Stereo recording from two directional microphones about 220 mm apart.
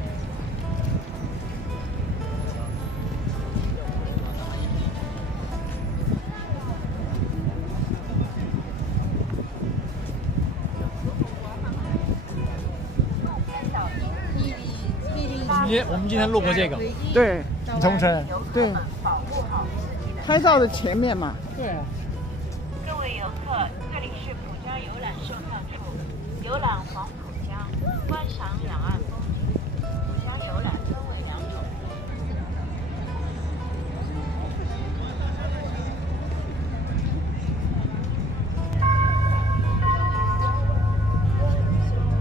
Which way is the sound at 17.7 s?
15° left (ahead or behind).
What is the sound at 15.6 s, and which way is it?
Speech, 5° left (ahead or behind).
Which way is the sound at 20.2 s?
20° left (ahead or behind).